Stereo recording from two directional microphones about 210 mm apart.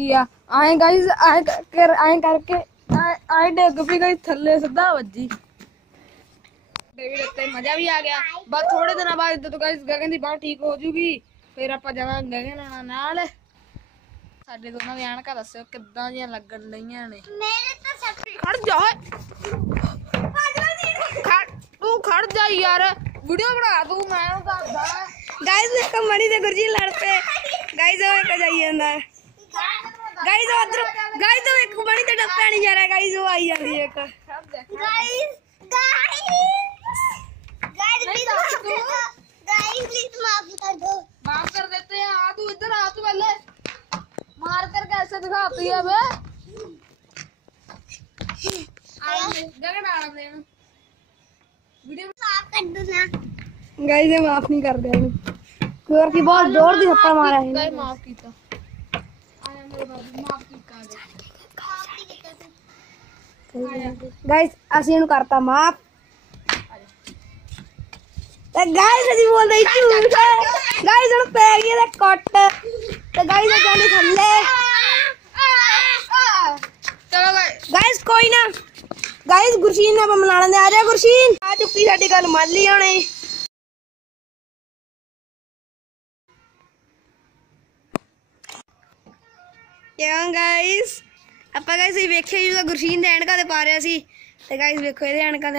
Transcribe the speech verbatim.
आए गाइस आए कर आए करके आए डिग भी गई थल्ले सीधा वजी मजा भी आ गया। बस थोड़े दिन बाद तो गाइस गगन की बात ठीक हो जूगी फिर आप जावांगे गगन नाल। साडे दोनों दी ऐनकां दस्सिओ किद्दां जिहां लगन लईआं ने। मेरे तो सब खड़ जा खड़ तू खड़ जा यार वीडियो बना तू मैं दसदा गाइस देखो मणि ते गुरजी लड़ पे गाइस ओ एक जाई जांदा गाइस उधर गाइस तो एक मणि ते टप्पा नहीं जा रहा गाइस वो आई जांदी एक guys guys guys guys please माफ कर दो माफ कर देते हैं। आ तू इधर आ तू पहले मार कर कैसे दिखाती है बे जगह डाल दे वीडियो माफ कर दो ना गाइस ये माफ नहीं कर दे कोर की बहुत जोर से थप्पड़ मारा है गाइस माफ कीता आया मेरे बाबू माफ कीता गाइस ਅਸੀਂ ਇਹਨੂੰ ਕਰਤਾ ਮਾਫ ਤੇ गाइस ਅਸੀਂ ਬੋਲਦੇ ਝੂਠ गाइस ਹੁਣ ਪੈ ਗਈ ਤੇ ਕੱਟ ਤੇ गाइस ਜਾਂਦੀ ਥੱਲੇ ਚਲੋ गाइस ਕੋਈ ਨਾ गाइस ਗੁਰਸ਼ੀਨ ਨੇ ਬਣਾ ਲੈਂਦੇ ਆ ਜਾ ਗੁਰਸ਼ੀਨ ਆ ਚੁੱਕੀ ਸਾਡੀ ਗੱਲ ਮੰਨ ਲਈ ਉਹਨੇ ਕਿਉਂ गाइस ਆਪਾਂ गाइस ਇਹ ਵੇਖਿਆ ਜਦੋਂ ਗੁਰਸ਼ੀਨ ਦੇ ਐਨਕਾਂ ਤੇ ਪਾ ਰਿਆ ਸੀ ਤੇ गाइस ਵੇਖੋ ਇਹਦੇ ਐਨਕਾਂ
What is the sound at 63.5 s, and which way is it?
Speech, 15° right (ahead or behind).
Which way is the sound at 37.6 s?
25° right (ahead or behind).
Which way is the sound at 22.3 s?
25° right (ahead or behind).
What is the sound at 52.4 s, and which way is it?
Child singing, 40° right (ahead or behind).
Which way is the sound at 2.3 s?
15° left (ahead or behind).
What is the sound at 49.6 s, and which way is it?
A woman's voice, 55° right (ahead or behind).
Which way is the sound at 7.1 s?
15° right (ahead or behind).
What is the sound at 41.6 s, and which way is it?
Speech, 50° right (ahead or behind).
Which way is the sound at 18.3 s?
10° right (ahead or behind).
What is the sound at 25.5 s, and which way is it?
A woman's voice, centre (ahead or behind).